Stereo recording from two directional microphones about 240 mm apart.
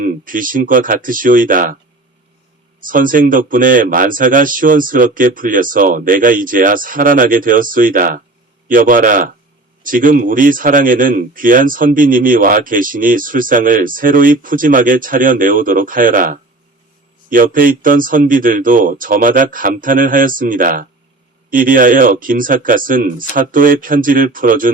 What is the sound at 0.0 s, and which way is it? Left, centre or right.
Speech, right.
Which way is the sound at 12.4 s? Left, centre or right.
Right.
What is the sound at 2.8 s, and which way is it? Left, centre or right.
Speech, right.